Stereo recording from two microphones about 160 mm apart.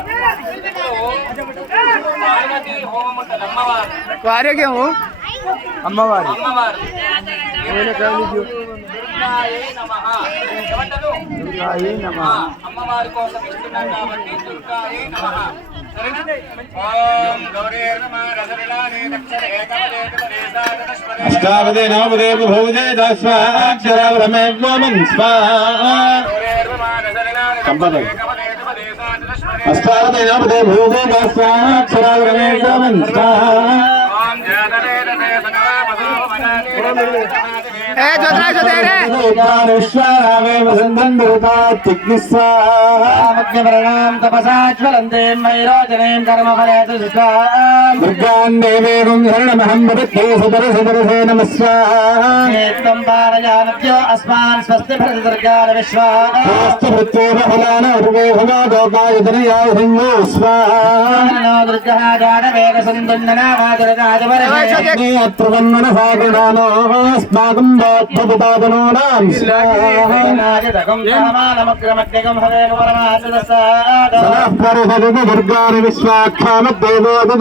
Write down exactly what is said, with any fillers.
वारे क्यों हो अम्मवारी अम्मवारी मैंने कह लीजिए दुर्गाये नमः दुर्गाये नमः अम्मवारी కోసం ఇస్తున్నాం కాబట్టి దుర్గాయే నమః ఓం గౌరీర్ నమః రసరిలానే దక్షర ఏకమదేకమదేసాదశ్వరే అష్టావదే నవదే భోజే దస్వాక్షర బ్రహ్మే వ్యోమన్ స్వా గౌరీర్ నమః రసరిలానే ఏకమదేకమదేసాదశ్వరే అష్టావదే నవదే భోజే దస్వాక్షర బ్రహ్మే వ్యోమన్ స్వా ఓం జాతవేదతే సకలమదో వనాని ఏ జోత్రా జోతేరే విశ్వారామే వసంతం దుర్గాత్తిగ్నిస్సా మధ్యవర్ణాం తపసాజ్వలంతే మైరాజనేం కర్మఫలేతు సుష్టాం దుర్గాం దేవేగం శరణమహం ప్రపద్యే సుదర సుదరసే నమస్వాహ ఏతం పారయానభ్యో అస్మాన్ స్వస్తి భరత దుర్గార విశ్వా స్వస్తి భృత్యే బహుళాన ఉర్వే భగాదోకాయ ధనయాయ హింగో స్వాహ నమో దుర్గా జాతవేగ సందున్ననా మాదుర్గాజవరహే అత్రవన్నన సాగణానో స్మాగం భూతాదనోనాం స్వాహానాజదకం కామానమక్రమత్యకం హవేన పరమాత్మదసాద సనః పరిహరిత దుర్గాని విశ్వాఖ్యామ దేవో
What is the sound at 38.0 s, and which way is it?
Speech, 5° left (ahead or behind).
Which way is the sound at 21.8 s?
10° left (ahead or behind).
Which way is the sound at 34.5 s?
15° left (ahead or behind).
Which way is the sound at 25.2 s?
Centre (ahead or behind).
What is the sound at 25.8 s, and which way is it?
A man's voice, 5° right (ahead or behind).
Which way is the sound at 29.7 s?
30° right (ahead or behind).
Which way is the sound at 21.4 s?
10° right (ahead or behind).